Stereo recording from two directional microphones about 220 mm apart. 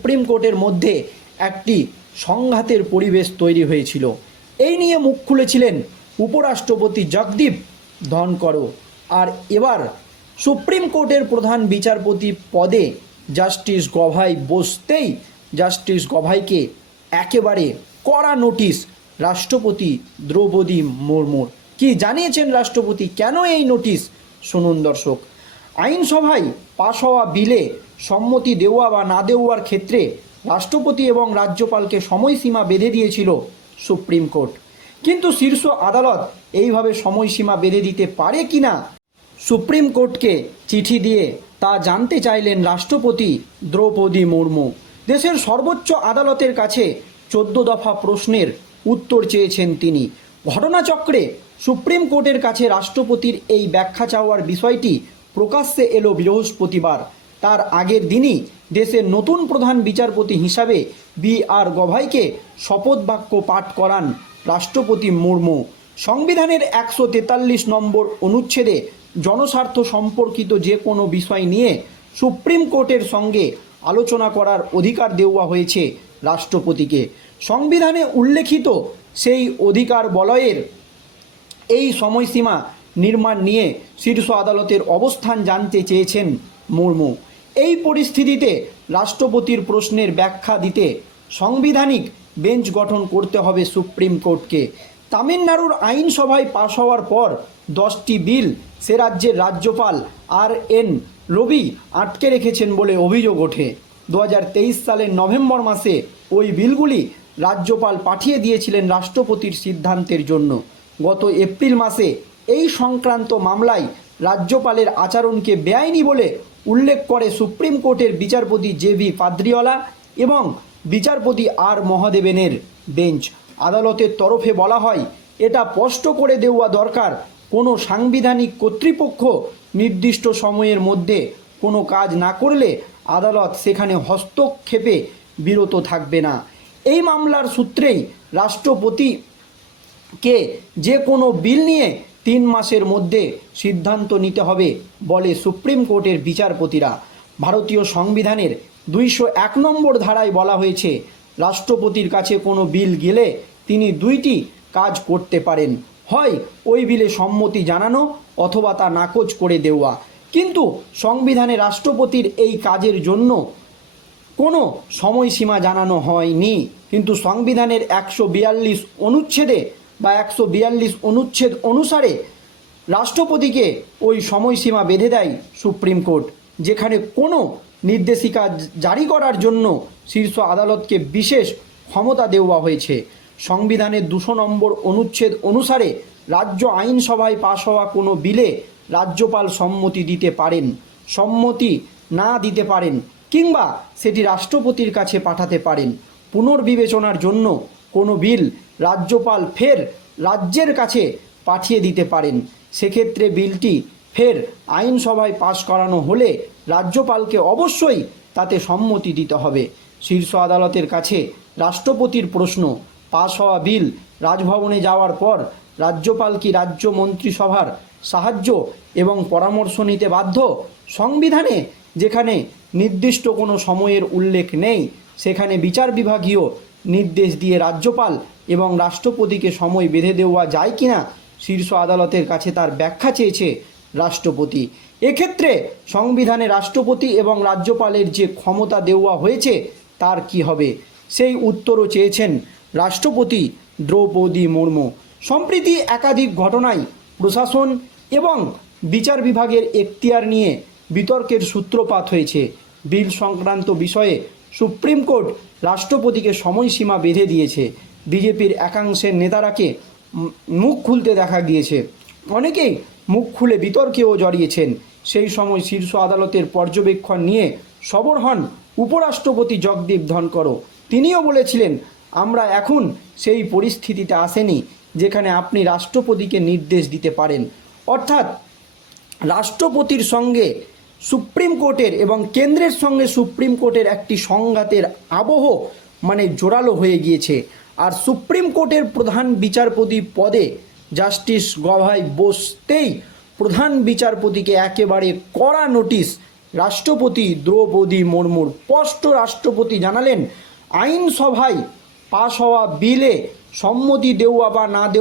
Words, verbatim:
Supreme কোর্টের মধ্যে একটি সংঘাতের পরিবেশ তৈরি হয়েছিল। এই নিয়ে মুখ খুলেছিলেন উপরাষ্ট্রপতি জগদীপ ধনকড়ও। আর এবার সুপ্রিম কোর্টের প্রধান বিচারপতি পদে জাস্টিস গভাই বসতেই জাস্টিস গভাইকে একেবারে কড়া নোটিশ রাষ্ট্রপতি দ্রৌপদী মুর্মুর। কি জানিয়েছেন রাষ্ট্রপতি, কেন এই নোটিশ শুনুন দর্শক। আইনসভায় পাশ হওয়া বিলে সম্মতি দেওয়া বা না দেওয়ার ক্ষেত্রে রাষ্ট্রপতি এবং রাজ্যপালকে সময়সীমা বেঁধে দিয়েছিল সুপ্রিম কোর্ট, কিন্তু শীর্ষ আদালত এইভাবে সময়সীমা বেঁধে দিতে পারে কি না সুপ্রিম কোর্টকে চিঠি দিয়ে তা জানতে চাইলেন রাষ্ট্রপতি দ্রৌপদী মুর্মু। দেশের সর্বোচ্চ আদালতের কাছে চোদ্দ দফা প্রশ্নের উত্তর চেয়েছেন তিনি। ঘটনাচক্রে সুপ্রিম কোর্টের কাছে রাষ্ট্রপতির এই ব্যাখ্যা চাওয়ার বিষয়টি প্রকাশ্যে এলো বৃহস্পতিবার। তার আগের দিনই দেশের নতুন প্রধান বিচারপতি হিসাবে বি আর গভাইকে শপথ বাক্য পাঠ করান রাষ্ট্রপতি মুর্মু। সংবিধানের একশো তেতাল্লিশ নম্বর অনুচ্ছেদে জনস্বার্থ সম্পর্কিত যে কোনো বিষয় নিয়ে সুপ্রিম কোর্টের সঙ্গে আলোচনা করার অধিকার দেওয়া হয়েছে রাষ্ট্রপতিকে। সংবিধানে উল্লেখিত সেই অধিকার বলয়ের এই সময়সীমা নির্মাণ নিয়ে শীর্ষ আদালতের অবস্থান জানতে চেয়েছেন মুর্মু। এই পরিস্থিতিতে রাষ্ট্রপতির প্রশ্নের ব্যাখ্যা দিতে সাংবিধানিক বেঞ্চ গঠন করতে হবে সুপ্রিম কোর্টকে। তামিলনাড়ুর আইনসভায় পাশ হওয়ার পর দশটি বিল সে রাজ্যের রাজ্যপাল আর এন রবি আটকে রেখেছেন বলে অভিযোগ ওঠে। দু হাজার তেইশ সালের নভেম্বর মাসে ওই বিলগুলি রাজ্যপাল পাঠিয়ে দিয়েছিলেন রাষ্ট্রপতির সিদ্ধান্তের জন্য। গত এপ্রিল মাসে এই সংক্রান্ত মামলায় রাজ্যপালের আচরণকে বেআইনি বলে উল্লেখ করে সুপ্রিম কোর্টের বিচারপতি জে ভি পাদ্রিওয়ালা এবং বিচারপতি আর মহাদেবেনের বেঞ্চ। আদালতের তরফে বলা হয়, এটা স্পষ্ট করে দেওয়া দরকার কোনো সাংবিধানিক কর্তৃপক্ষ নির্দিষ্ট সময়ের মধ্যে কোনো কাজ না করলে আদালত সেখানে হস্তক্ষেপে বিরত থাকবে না। এই মামলার সূত্রেই রাষ্ট্রপতিকে যে কোনো বিল নিয়ে তিন মাসের মধ্যে সিদ্ধান্ত নিতে হবে বলে সুপ্রিম কোর্টের বিচারপতিরা। ভারতীয় সংবিধানের দুইশো এক নম্বর ধারায় বলা হয়েছে, রাষ্ট্রপতির কাছে কোনো বিল গেলে তিনি দুইটি কাজ করতে পারেন, হয় ওই বিলে সম্মতি জানানো অথবা তা নাকচ করে দেওয়া। কিন্তু সংবিধানে রাষ্ট্রপতির এই কাজের জন্য কোনো সময়সীমা জানানো হয়নি, কিন্তু সংবিধানের একশো বিয়াল্লিশ অনুচ্ছেদে বা একশো বিয়াল্লিশ অনুচ্ছেদ অনুসারে রাষ্ট্রপতিকে ওই সময়সীমা বেঁধে দেয় সুপ্রিম কোর্ট, যেখানে কোনো নির্দেশিকা জারি করার জন্য শীর্ষ আদালতকে বিশেষ ক্ষমতা দেওয়া হয়েছে। সংবিধানের দুশো নম্বর অনুচ্ছেদ অনুসারে রাজ্য আইনসভায় পাশ হওয়া কোনো বিলে রাজ্যপাল সম্মতি দিতে পারেন, সম্মতি না দিতে পারেন কিংবা সেটি রাষ্ট্রপতির কাছে পাঠাতে পারেন। পুনর্বিবেচনার জন্য কোনো বিল রাজ্যপাল ফের রাজ্যের কাছে পাঠিয়ে দিতে পারেন। সেক্ষেত্রে বিলটি ফের আইনসভায় পাশ করানো হলে রাজ্যপালকে অবশ্যই তাতে সম্মতি দিতে হবে। শীর্ষ আদালতের কাছে রাষ্ট্রপতির প্রশ্ন, পাশ হওয়া বিল রাজভবনে যাওয়ার পর রাজ্যপাল কি রাজ্য মন্ত্রিসভার সাহায্য এবং পরামর্শ নিতে বাধ্য? সংবিধানে যেখানে নির্দিষ্ট কোনো সময়ের উল্লেখ নেই, সেখানে বিচার বিভাগীয় নির্দেশ দিয়ে রাজ্যপাল এবং রাষ্ট্রপতিকে সময় বেঁধে দেওয়া যায় কিনা শীর্ষ আদালতের কাছে তার ব্যাখ্যা চেয়েছে রাষ্ট্রপতি। এক্ষেত্রে সংবিধানে রাষ্ট্রপতি এবং রাজ্যপালের যে ক্ষমতা দেওয়া হয়েছে তার কি হবে, সেই উত্তরও চেয়েছেন রাষ্ট্রপতি দ্রৌপদী মুর্মু। সম্প্রতি একাধিক ঘটনায় প্রশাসন এবং বিচার বিভাগের এখতিয়ার নিয়ে বিতর্কের সূত্রপাত হয়েছে। বিল সংক্রান্ত বিষয়ে সুপ্রিম কোর্ট রাষ্ট্রপতিকে সময়সীমা বেঁধে দিয়েছে। বিজেপির একাংশের নেতারাকে মুখ খুলতে দেখা গিয়েছে, অনেকেই মুখ খুলে বিতর্কেও জড়িয়েছেন। সেই সময় শীর্ষ আদালতের পর্যবেক্ষণ নিয়ে সরব হন উপরাষ্ট্রপতি জগদীপ ধনকর। তিনিও বলেছিলেন, আমরা এখন সেই পরিস্থিতিতে আসেনি যেখানে আপনি রাষ্ট্রপতিকে নির্দেশ দিতে পারেন। অর্থাৎ রাষ্ট্রপতির সঙ্গে সুপ্রিম কোর্টের এবং কেন্দ্রের সঙ্গে সুপ্রিম কোর্টের একটি সংঘাতের আবহ মানে জোরালো হয়ে গিয়েছে। আর সুপ্রিম কোর্টের প্রধান বিচারপতি পদে জাস্টিস গভাই বসতেই প্রধান বিচারপতিকে একেবারে কড়া নোটিশ রাষ্ট্রপতি দ্রৌপদী মুর্মুর। স্পষ্ট রাষ্ট্রপতি জানালেন, আইনসভায় পাশ হওয়া বিলে সম্মতি দেওয়া বা না দেওয়া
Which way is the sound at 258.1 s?
45° right (ahead or behind).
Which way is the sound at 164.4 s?
40° right (ahead or behind).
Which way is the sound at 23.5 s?
40° right (ahead or behind).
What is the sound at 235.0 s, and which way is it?
Speech, 45° right (ahead or behind).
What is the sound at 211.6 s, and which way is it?
A man's voice, 45° right (ahead or behind).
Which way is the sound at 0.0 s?
40° right (ahead or behind).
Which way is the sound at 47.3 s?
45° right (ahead or behind).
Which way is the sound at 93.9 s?
45° right (ahead or behind).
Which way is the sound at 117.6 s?
40° right (ahead or behind).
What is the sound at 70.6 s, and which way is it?
Speech, 45° right (ahead or behind).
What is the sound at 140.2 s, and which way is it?
A man's voice, 40° right (ahead or behind).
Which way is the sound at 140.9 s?
40° right (ahead or behind).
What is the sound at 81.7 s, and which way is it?
Speech, 45° right (ahead or behind).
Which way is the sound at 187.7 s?
45° right (ahead or behind).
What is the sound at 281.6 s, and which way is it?
A man's voice, 45° right (ahead or behind).